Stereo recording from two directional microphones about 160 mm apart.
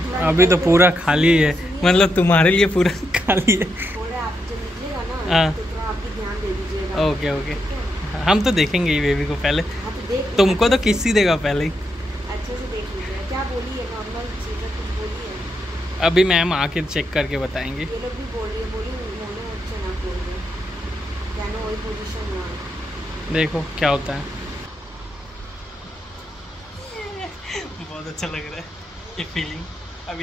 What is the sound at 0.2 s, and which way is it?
Speech, 15° right (ahead or behind).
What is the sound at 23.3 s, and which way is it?
Speech, 5° right (ahead or behind).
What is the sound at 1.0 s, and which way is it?
A man's voice, 5° right (ahead or behind).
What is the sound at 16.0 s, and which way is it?
Speech, 5° right (ahead or behind).